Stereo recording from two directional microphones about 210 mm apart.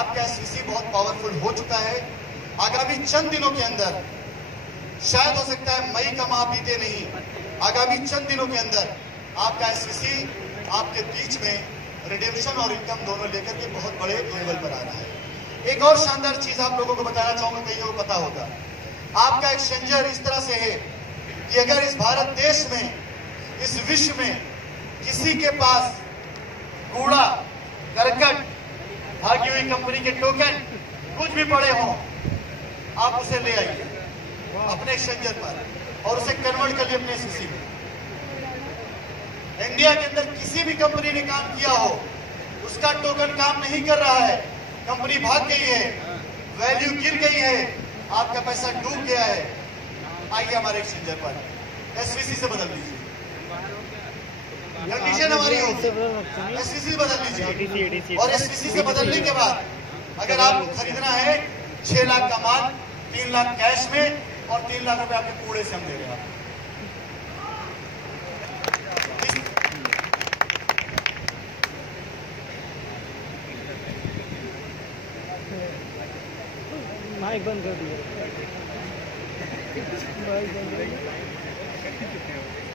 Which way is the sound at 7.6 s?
15° right (ahead or behind).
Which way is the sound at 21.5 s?
15° right (ahead or behind).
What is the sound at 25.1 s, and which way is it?
A man's voice, 10° right (ahead or behind).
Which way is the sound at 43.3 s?
5° left (ahead or behind).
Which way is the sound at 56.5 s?
15° right (ahead or behind).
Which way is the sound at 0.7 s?
15° right (ahead or behind).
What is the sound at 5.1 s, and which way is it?
A man's voice, 15° right (ahead or behind).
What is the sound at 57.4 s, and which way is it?
Speech, 35° left (ahead or behind).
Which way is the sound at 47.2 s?
15° right (ahead or behind).